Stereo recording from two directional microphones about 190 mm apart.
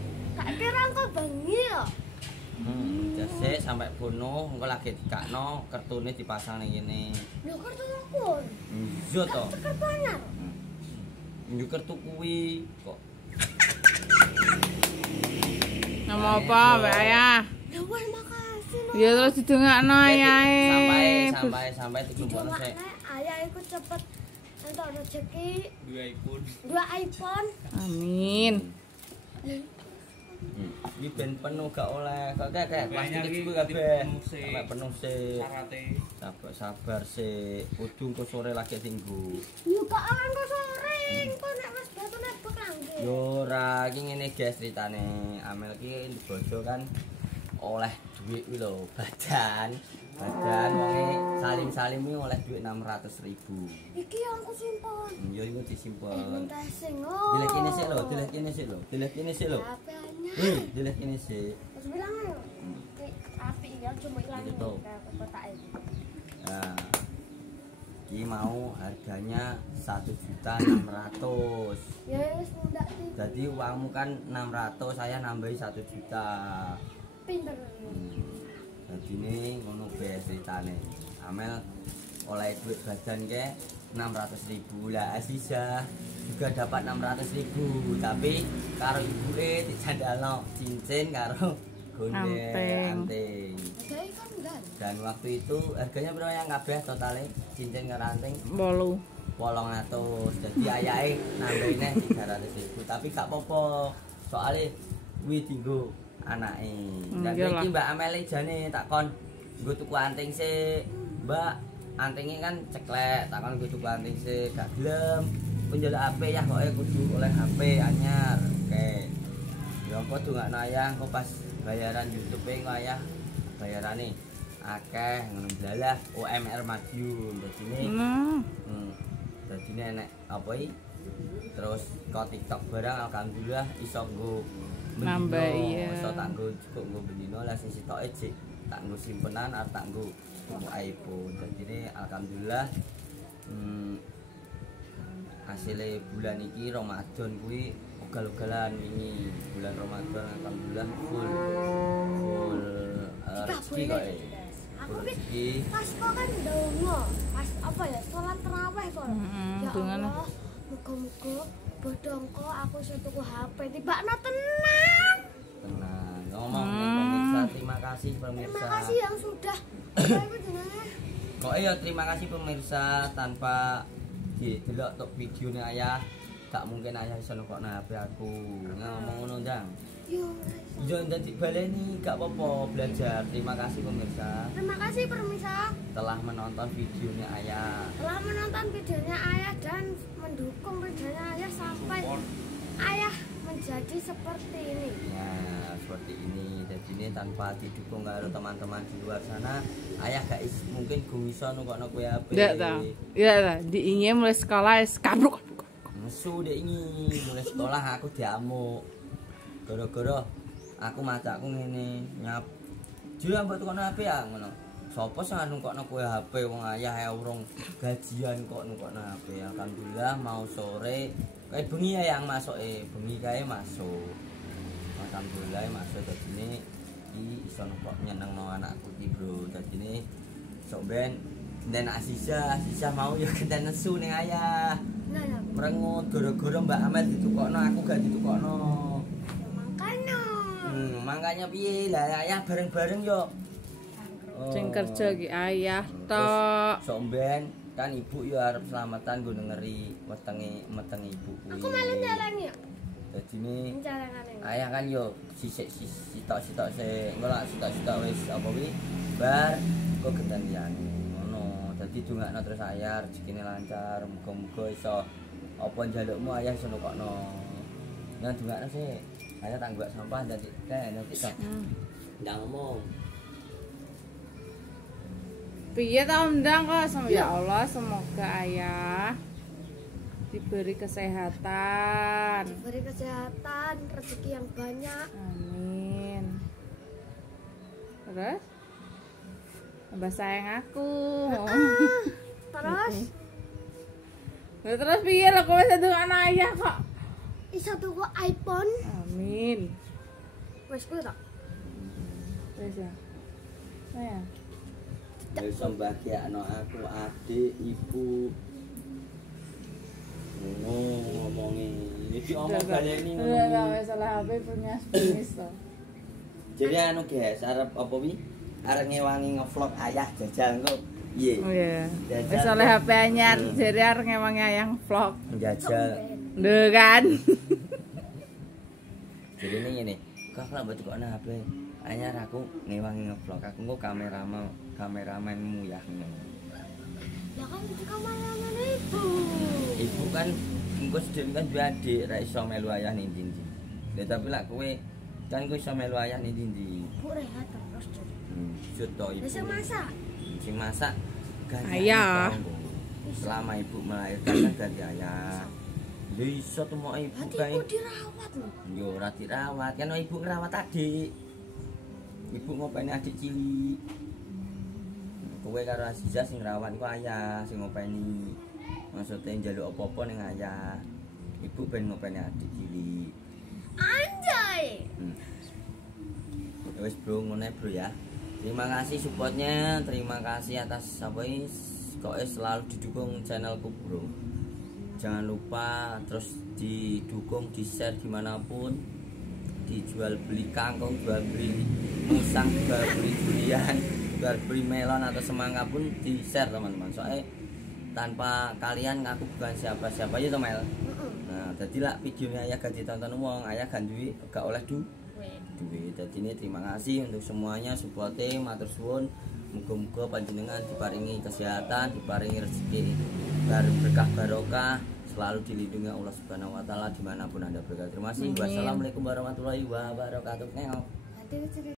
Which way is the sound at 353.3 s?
10° right (ahead or behind).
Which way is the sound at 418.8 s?
20° right (ahead or behind).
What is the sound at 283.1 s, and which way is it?
Child singing, 5° left (ahead or behind).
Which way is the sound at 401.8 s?
10° right (ahead or behind).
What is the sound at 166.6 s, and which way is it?
Moo, 5° right (ahead or behind).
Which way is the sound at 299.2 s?
10° right (ahead or behind).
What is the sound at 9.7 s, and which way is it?
Speech, 5° left (ahead or behind).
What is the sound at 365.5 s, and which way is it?
Speech, 15° right (ahead or behind).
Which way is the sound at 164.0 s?
5° left (ahead or behind).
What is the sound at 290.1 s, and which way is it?
Speech, 10° right (ahead or behind).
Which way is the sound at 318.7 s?
45° right (ahead or behind).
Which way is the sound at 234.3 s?
15° right (ahead or behind).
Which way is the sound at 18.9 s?
Centre (ahead or behind).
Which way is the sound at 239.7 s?
15° left (ahead or behind).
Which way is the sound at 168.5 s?
10° left (ahead or behind).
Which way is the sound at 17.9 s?
5° left (ahead or behind).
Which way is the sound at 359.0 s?
15° right (ahead or behind).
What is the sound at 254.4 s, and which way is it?
Speech, 20° right (ahead or behind).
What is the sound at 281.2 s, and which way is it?
Speech, 10° right (ahead or behind).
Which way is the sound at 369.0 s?
15° right (ahead or behind).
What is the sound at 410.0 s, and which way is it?
Speech, 15° right (ahead or behind).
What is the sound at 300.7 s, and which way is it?
Speech, 5° right (ahead or behind).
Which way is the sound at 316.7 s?
30° right (ahead or behind).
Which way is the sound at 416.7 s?
15° right (ahead or behind).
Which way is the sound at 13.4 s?
15° left (ahead or behind).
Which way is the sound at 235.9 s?
15° right (ahead or behind).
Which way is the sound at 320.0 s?
10° right (ahead or behind).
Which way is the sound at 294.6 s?
15° right (ahead or behind).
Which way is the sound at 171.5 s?
25° right (ahead or behind).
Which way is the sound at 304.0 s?
15° right (ahead or behind).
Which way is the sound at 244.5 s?
5° right (ahead or behind).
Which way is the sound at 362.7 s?
15° right (ahead or behind).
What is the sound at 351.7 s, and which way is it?
Speech, centre (ahead or behind).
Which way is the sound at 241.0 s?
20° right (ahead or behind).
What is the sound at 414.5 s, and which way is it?
Speech, 10° right (ahead or behind).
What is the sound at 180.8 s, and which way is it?
Speech, 20° right (ahead or behind).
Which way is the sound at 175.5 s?
25° right (ahead or behind).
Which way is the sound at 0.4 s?
5° left (ahead or behind).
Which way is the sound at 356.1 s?
15° right (ahead or behind).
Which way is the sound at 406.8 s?
10° right (ahead or behind).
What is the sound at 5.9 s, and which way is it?
Speech, 10° right (ahead or behind).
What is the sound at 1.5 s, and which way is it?
A child's voice, 15° left (ahead or behind).